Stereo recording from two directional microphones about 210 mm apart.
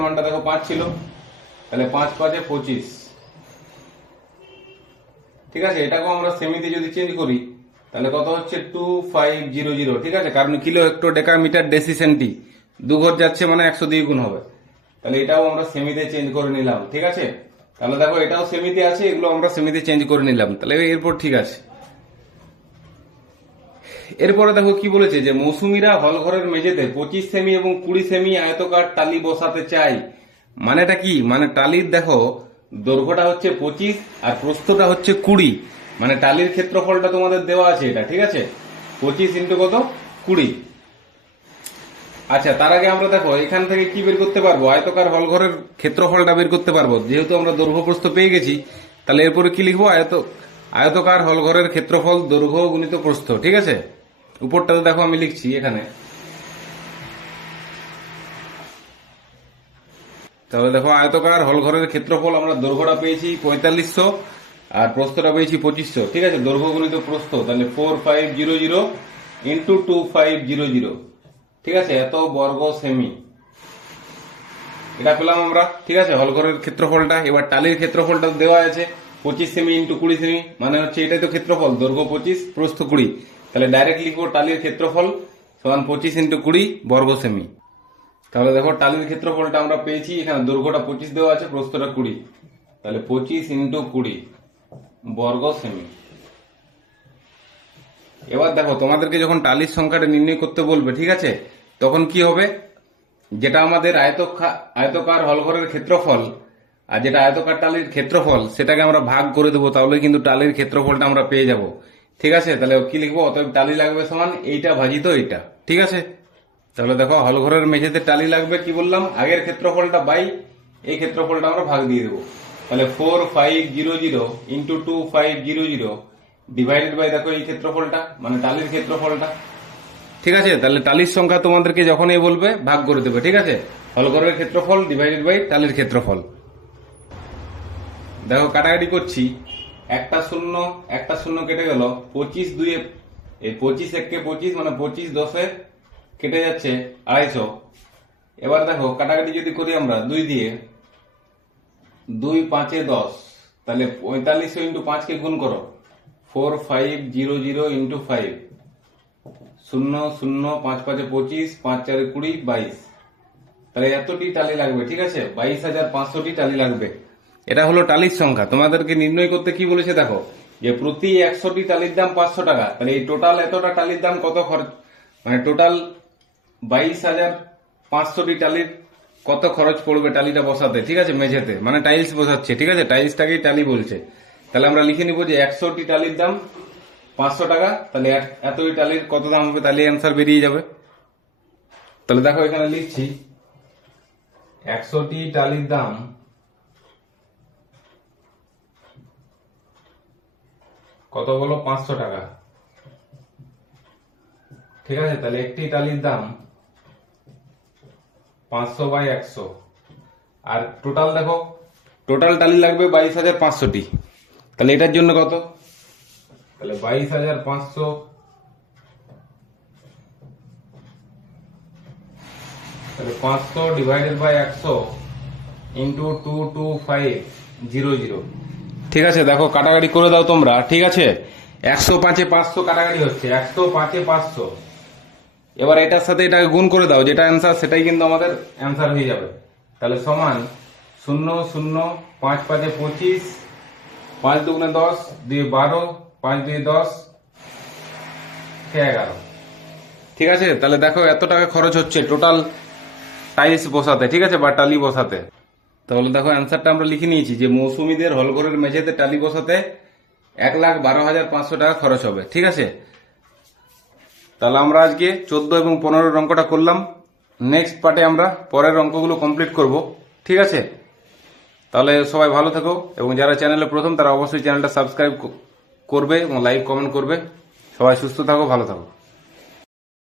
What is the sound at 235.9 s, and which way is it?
A man's voice, 45° left (ahead or behind).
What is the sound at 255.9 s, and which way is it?
A man's voice, 45° right (ahead or behind).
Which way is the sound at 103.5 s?
50° right (ahead or behind).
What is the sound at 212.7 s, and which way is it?
A man's voice, 30° left (ahead or behind).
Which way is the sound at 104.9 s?
35° right (ahead or behind).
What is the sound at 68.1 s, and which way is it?
Speech, centre (ahead or behind).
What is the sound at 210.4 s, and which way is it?
Speech, 20° left (ahead or behind).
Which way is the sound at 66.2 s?
35° right (ahead or behind).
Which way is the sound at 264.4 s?
20° right (ahead or behind).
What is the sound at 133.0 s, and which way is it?
Speech, centre (ahead or behind).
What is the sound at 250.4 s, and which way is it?
A man's voice, 55° left (ahead or behind).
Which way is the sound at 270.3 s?
5° right (ahead or behind).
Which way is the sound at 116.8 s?
50° right (ahead or behind).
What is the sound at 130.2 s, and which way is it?
Speech, 55° right (ahead or behind).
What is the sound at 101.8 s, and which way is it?
A man's voice, 55° right (ahead or behind).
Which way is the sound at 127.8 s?
35° right (ahead or behind).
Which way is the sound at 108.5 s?
55° right (ahead or behind).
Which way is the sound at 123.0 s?
35° right (ahead or behind).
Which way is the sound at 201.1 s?
20° left (ahead or behind).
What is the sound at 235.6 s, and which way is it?
A man's voice, 25° left (ahead or behind).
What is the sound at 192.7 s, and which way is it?
Speech, centre (ahead or behind).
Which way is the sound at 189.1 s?
35° right (ahead or behind).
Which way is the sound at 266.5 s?
15° right (ahead or behind).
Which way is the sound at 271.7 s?
Centre (ahead or behind).